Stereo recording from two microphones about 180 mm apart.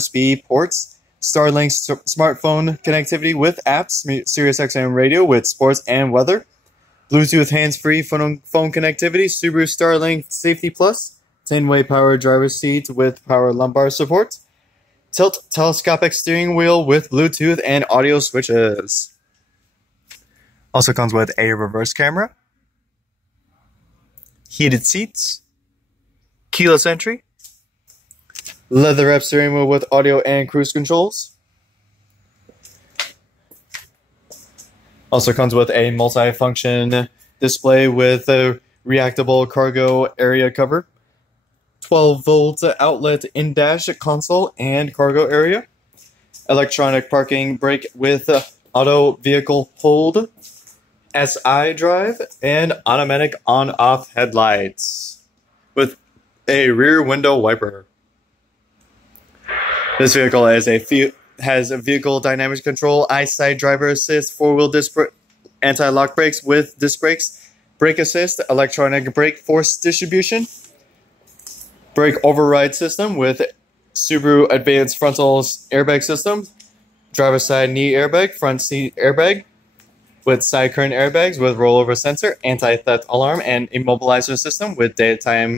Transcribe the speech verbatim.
U S B ports, Starlink smartphone connectivity with apps, SiriusXM radio with sports and weather, Bluetooth hands-free phone, phone connectivity, Subaru Starlink Safety Plus, ten-way power driver's seat with power lumbar support, tilt telescopic steering wheel with Bluetooth and audio switches. Also comes with a reverse camera, heated seats, keyless entry, leather-wrapped steering wheel with audio and cruise controls. Also comes with a multi-function display with a reactable cargo area cover, twelve volt outlet in-dash console and cargo area, electronic parking brake with auto vehicle hold, S I drive, and automatic on-off headlights with a rear window wiper. This vehicle has a few, has a vehicle dynamic control, eyesight driver assist, four-wheel disc anti-lock brakes with disc brakes, brake assist, electronic brake force distribution, brake override system with Subaru advanced frontal airbag system, driver's side knee airbag, front seat airbag with side current airbags with rollover sensor, anti-theft alarm, and immobilizer system with daytime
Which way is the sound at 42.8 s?
35° left (ahead or behind).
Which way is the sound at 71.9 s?
5° right (ahead or behind).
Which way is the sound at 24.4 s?
5° right (ahead or behind).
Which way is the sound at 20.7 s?
20° right (ahead or behind).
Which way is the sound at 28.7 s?
25° right (ahead or behind).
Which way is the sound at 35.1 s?
Centre (ahead or behind).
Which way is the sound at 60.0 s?
5° right (ahead or behind).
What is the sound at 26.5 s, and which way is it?
Speech, 5° right (ahead or behind).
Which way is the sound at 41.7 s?
35° left (ahead or behind).